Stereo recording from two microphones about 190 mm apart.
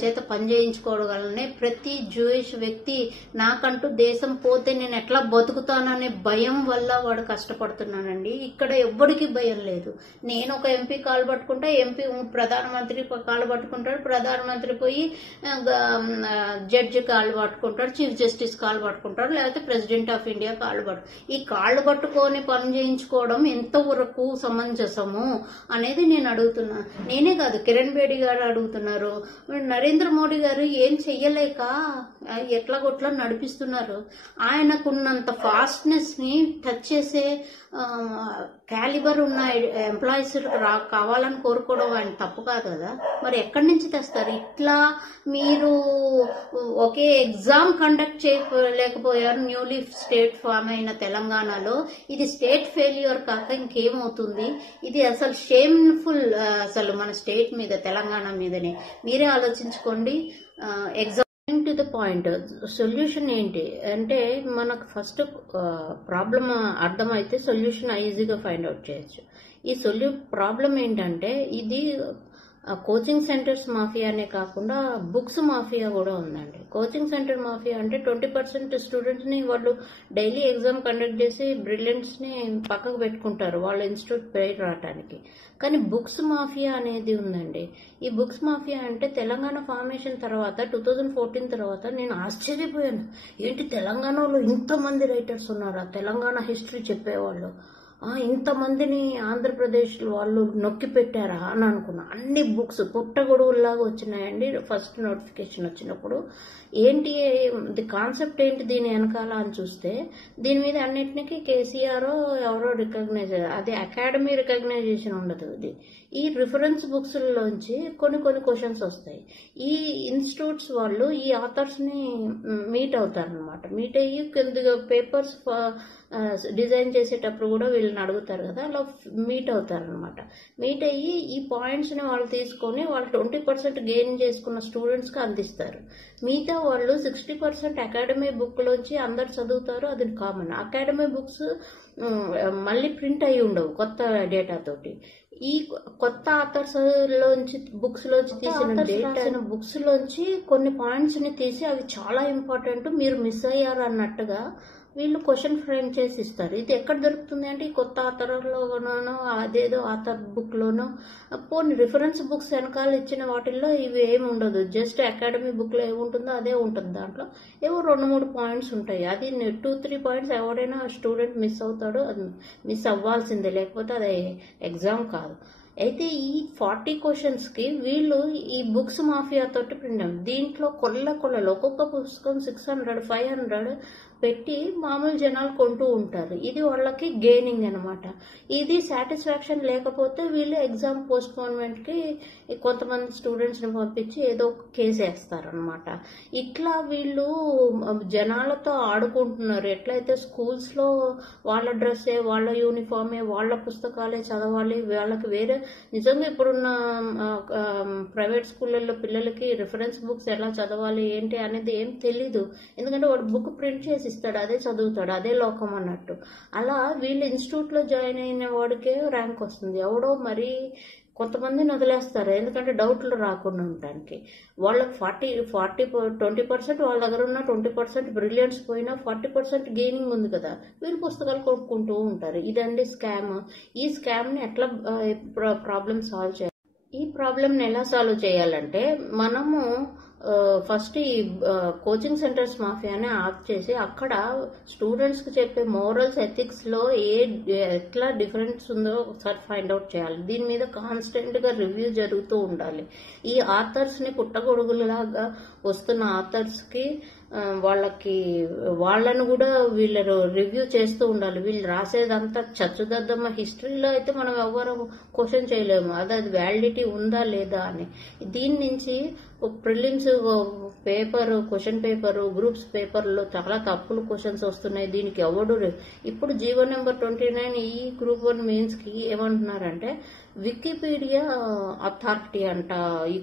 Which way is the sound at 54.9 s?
15° right (ahead or behind).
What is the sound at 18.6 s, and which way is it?
A woman's voice, 15° right (ahead or behind).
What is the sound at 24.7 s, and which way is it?
A woman's voice, 15° right (ahead or behind).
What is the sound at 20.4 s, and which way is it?
A woman's voice, 15° right (ahead or behind).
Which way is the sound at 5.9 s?
15° right (ahead or behind).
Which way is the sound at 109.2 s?
70° left (ahead or behind).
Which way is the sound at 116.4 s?
10° right (ahead or behind).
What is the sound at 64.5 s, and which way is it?
A woman's voice, 15° right (ahead or behind).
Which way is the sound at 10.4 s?
15° right (ahead or behind).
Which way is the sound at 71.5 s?
10° left (ahead or behind).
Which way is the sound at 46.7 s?
15° right (ahead or behind).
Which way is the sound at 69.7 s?
10° right (ahead or behind).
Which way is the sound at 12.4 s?
15° right (ahead or behind).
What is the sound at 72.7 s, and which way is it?
A woman's voice, 10° right (ahead or behind).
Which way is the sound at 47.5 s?
15° right (ahead or behind).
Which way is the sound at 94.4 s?
10° right (ahead or behind).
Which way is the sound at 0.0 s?
15° right (ahead or behind).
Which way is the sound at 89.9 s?
10° right (ahead or behind).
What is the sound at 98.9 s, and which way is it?
A woman's voice, 10° right (ahead or behind).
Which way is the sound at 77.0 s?
10° right (ahead or behind).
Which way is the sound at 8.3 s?
15° right (ahead or behind).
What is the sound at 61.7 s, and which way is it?
A woman's voice, 10° right (ahead or behind).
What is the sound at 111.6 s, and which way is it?
A woman's voice, 10° right (ahead or behind).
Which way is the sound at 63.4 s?
75° right (ahead or behind).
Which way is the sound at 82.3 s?
10° right (ahead or behind).